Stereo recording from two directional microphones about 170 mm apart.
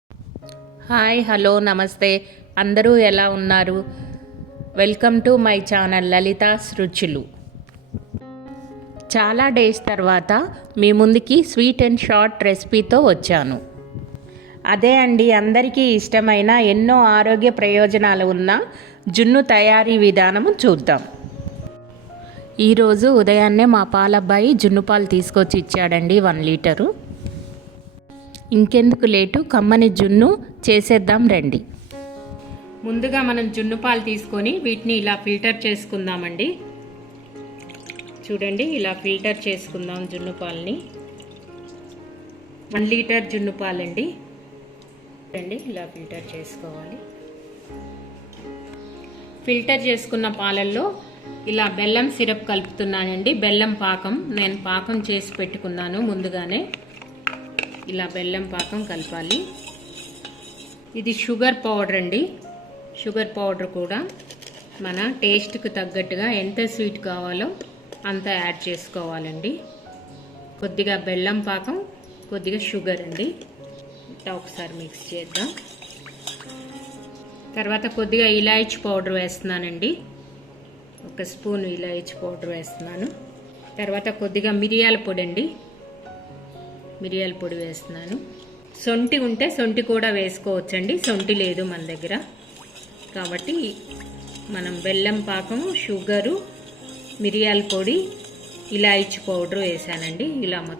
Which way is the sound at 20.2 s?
75° right (ahead or behind).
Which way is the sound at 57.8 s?
25° left (ahead or behind).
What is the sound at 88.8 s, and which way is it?
A man's voice, 5° left (ahead or behind).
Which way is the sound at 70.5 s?
20° left (ahead or behind).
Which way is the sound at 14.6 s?
60° right (ahead or behind).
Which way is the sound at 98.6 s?
10° left (ahead or behind).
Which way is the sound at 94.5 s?
Centre (ahead or behind).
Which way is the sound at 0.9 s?
65° right (ahead or behind).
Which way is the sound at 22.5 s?
70° right (ahead or behind).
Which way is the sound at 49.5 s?
20° left (ahead or behind).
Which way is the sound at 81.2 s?
15° left (ahead or behind).